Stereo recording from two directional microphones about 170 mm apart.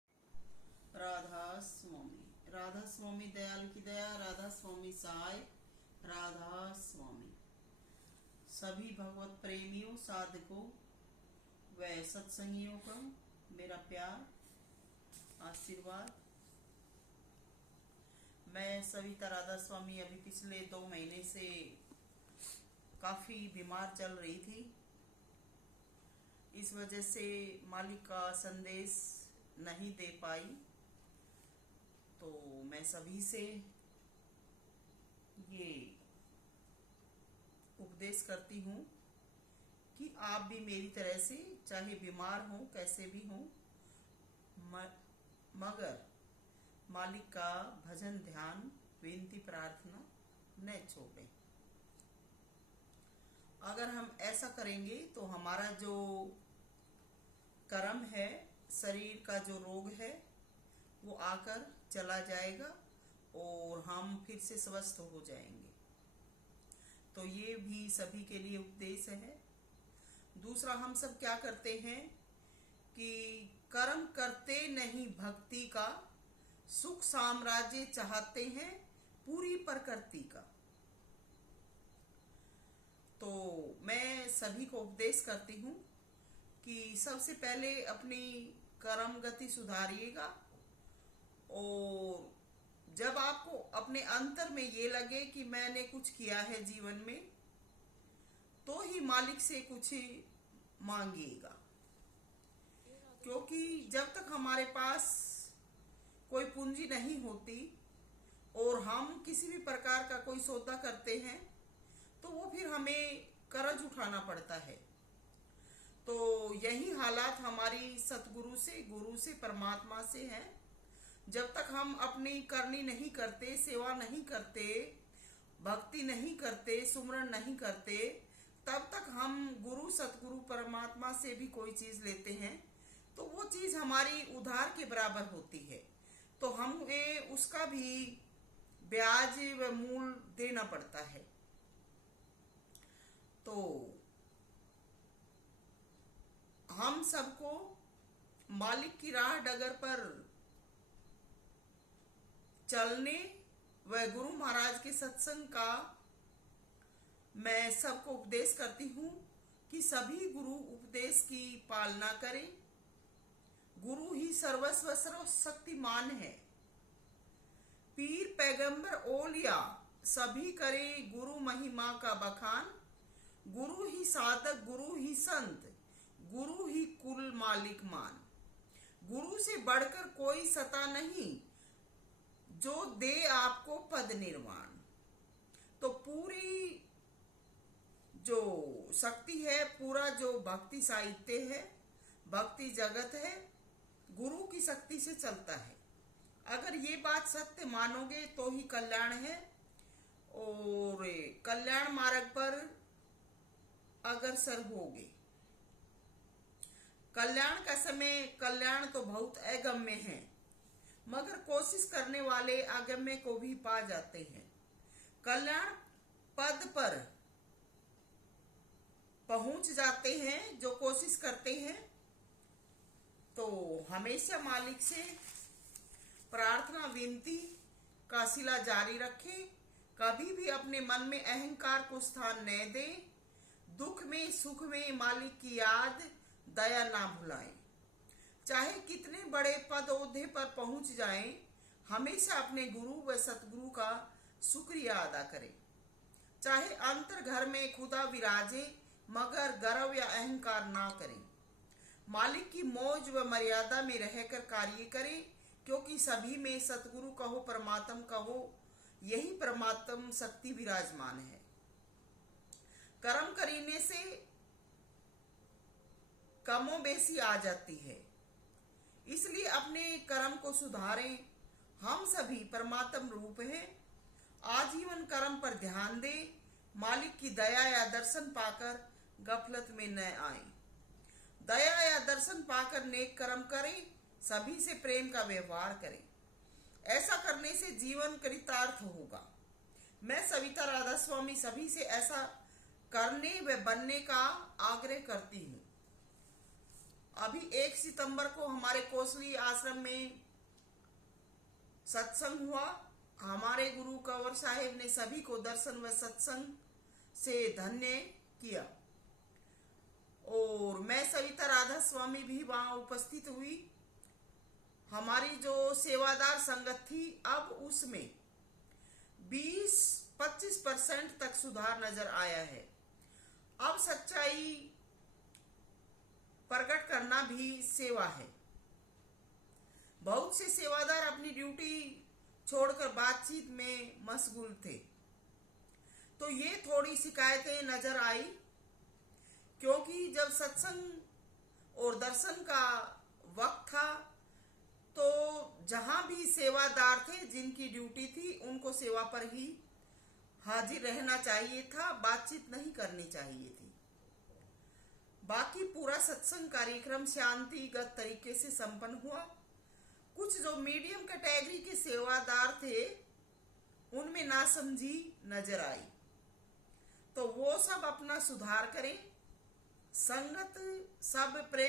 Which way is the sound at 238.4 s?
15° left (ahead or behind).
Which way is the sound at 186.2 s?
10° left (ahead or behind).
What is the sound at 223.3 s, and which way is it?
A woman's voice, 10° left (ahead or behind).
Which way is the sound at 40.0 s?
15° left (ahead or behind).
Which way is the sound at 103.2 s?
15° left (ahead or behind).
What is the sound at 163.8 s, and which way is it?
A woman's voice, 15° left (ahead or behind).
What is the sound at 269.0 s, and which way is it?
A woman's voice, 15° left (ahead or behind).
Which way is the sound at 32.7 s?
15° left (ahead or behind).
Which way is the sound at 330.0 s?
15° left (ahead or behind).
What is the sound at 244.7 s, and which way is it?
A woman's voice, 15° left (ahead or behind).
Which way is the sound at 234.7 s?
10° left (ahead or behind).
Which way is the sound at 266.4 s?
15° left (ahead or behind).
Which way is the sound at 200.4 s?
10° left (ahead or behind).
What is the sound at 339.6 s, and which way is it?
A woman's voice, 15° left (ahead or behind).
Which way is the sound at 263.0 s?
15° left (ahead or behind).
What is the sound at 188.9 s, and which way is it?
A woman's voice, 10° left (ahead or behind).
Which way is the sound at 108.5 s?
10° left (ahead or behind).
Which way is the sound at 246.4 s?
15° left (ahead or behind).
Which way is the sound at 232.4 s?
10° left (ahead or behind).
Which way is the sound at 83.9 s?
15° left (ahead or behind).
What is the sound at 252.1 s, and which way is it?
A woman's voice, 15° left (ahead or behind).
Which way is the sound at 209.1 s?
10° left (ahead or behind).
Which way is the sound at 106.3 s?
15° left (ahead or behind).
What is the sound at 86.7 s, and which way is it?
Speech, 15° left (ahead or behind).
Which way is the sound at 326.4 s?
15° left (ahead or behind).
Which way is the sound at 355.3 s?
15° left (ahead or behind).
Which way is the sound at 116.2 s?
15° left (ahead or behind).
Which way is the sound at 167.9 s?
10° left (ahead or behind).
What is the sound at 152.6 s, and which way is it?
A woman's voice, 15° left (ahead or behind).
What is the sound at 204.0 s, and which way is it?
A woman's voice, 10° left (ahead or behind).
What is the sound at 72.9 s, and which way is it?
Speech, 15° left (ahead or behind).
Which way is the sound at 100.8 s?
15° left (ahead or behind).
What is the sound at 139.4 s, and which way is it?
Speech, 15° left (ahead or behind).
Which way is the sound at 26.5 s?
15° left (ahead or behind).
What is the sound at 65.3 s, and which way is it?
Speech, 15° left (ahead or behind).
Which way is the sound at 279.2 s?
10° left (ahead or behind).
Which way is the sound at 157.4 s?
15° left (ahead or behind).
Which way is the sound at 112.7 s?
15° left (ahead or behind).